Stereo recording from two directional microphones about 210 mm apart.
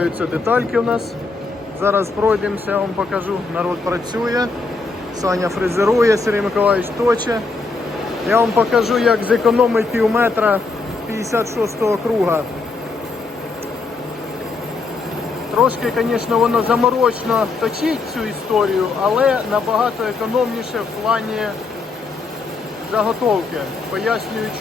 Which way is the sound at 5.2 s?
15° right (ahead or behind).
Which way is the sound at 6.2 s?
5° right (ahead or behind).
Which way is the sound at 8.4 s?
5° right (ahead or behind).